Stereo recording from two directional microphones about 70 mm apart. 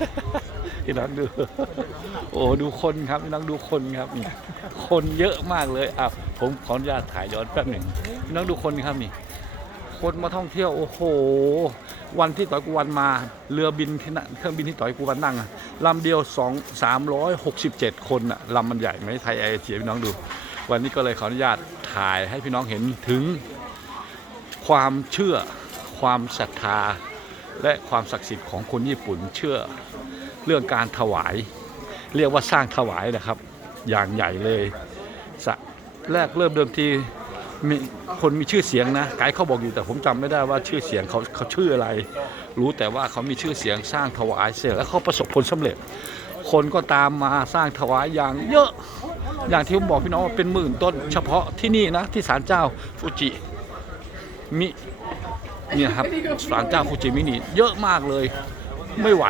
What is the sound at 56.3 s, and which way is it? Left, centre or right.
Speech, centre.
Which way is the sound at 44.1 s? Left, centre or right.
Right.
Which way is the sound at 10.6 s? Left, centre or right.
Right.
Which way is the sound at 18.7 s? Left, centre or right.
Right.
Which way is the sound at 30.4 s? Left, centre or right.
Right.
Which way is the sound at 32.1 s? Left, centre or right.
Centre.